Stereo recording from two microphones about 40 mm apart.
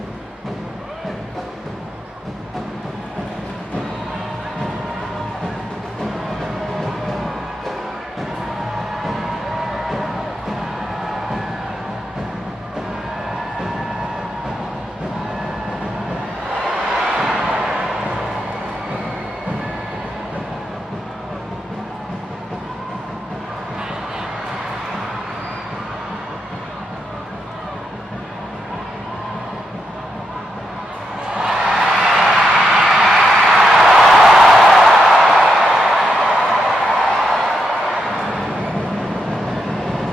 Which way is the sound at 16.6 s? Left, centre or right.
Centre.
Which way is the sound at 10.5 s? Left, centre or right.
Centre.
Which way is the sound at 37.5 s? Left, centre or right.
Centre.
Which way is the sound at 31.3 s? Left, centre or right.
Centre.